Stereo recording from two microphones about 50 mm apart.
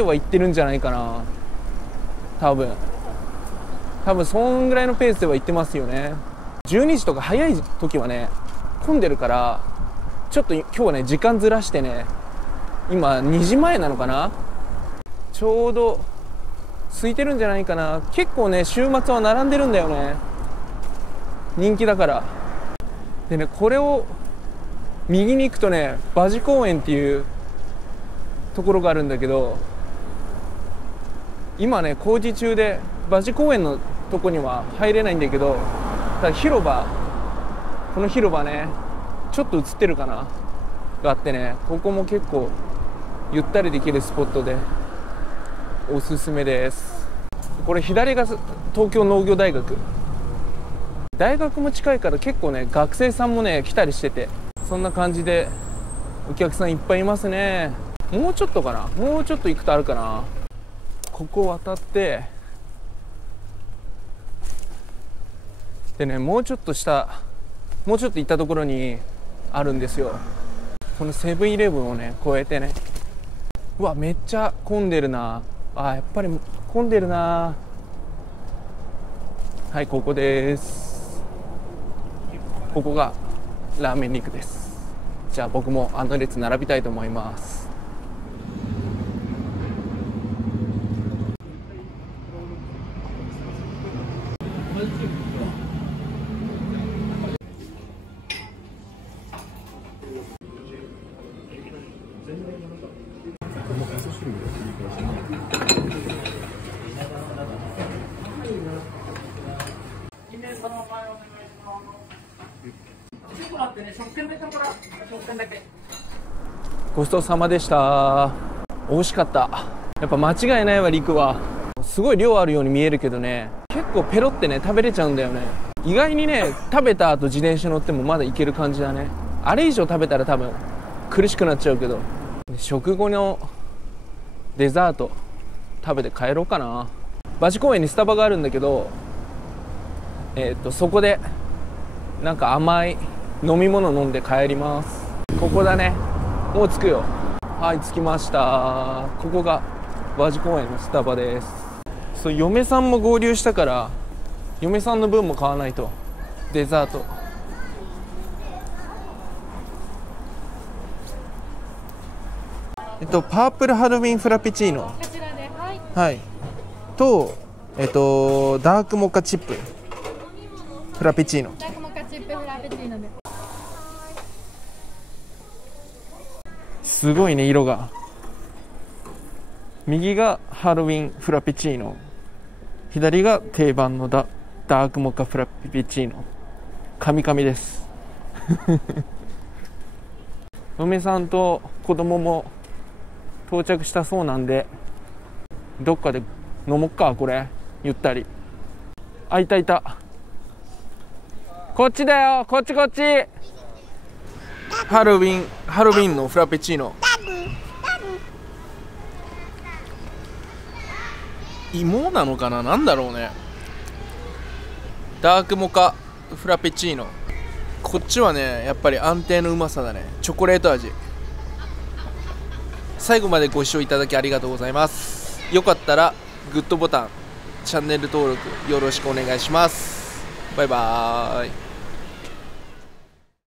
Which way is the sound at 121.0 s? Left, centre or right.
Centre.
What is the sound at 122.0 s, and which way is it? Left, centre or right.
Speech, centre.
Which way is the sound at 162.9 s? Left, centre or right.
Centre.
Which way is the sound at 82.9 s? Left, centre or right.
Centre.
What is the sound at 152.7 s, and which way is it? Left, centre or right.
Speech, centre.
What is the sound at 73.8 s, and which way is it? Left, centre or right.
Speech, centre.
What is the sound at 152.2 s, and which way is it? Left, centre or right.
Speech, left.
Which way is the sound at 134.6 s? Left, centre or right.
Centre.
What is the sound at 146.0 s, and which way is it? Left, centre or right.
Vehicle, right.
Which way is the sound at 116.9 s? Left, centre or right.
Centre.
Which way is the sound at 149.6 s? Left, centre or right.
Centre.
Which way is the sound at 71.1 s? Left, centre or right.
Centre.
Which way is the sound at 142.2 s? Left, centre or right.
Centre.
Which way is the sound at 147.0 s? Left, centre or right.
Centre.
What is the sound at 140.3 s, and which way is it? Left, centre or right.
Speech, centre.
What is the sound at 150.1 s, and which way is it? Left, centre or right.
Speech, centre.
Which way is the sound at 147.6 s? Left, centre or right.
Centre.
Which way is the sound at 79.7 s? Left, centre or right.
Centre.